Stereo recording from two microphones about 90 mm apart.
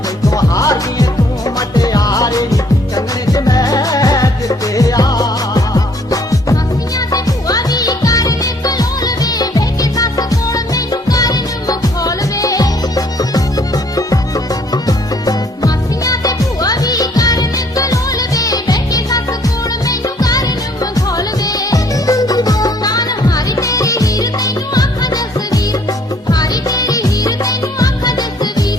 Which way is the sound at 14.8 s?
40° left (ahead or behind).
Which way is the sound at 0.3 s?
40° left (ahead or behind).